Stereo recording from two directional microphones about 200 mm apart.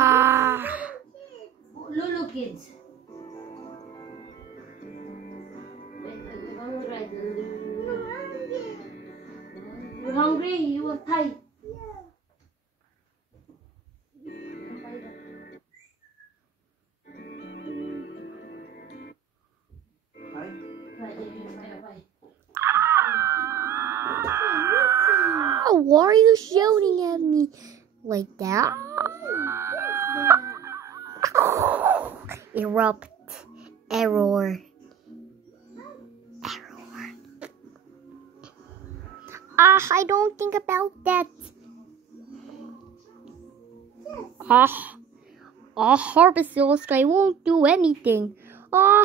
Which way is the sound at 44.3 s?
10° right (ahead or behind).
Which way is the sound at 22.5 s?
10° right (ahead or behind).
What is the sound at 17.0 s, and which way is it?
Music, 55° left (ahead or behind).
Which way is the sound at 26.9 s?
15° right (ahead or behind).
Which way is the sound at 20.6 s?
50° left (ahead or behind).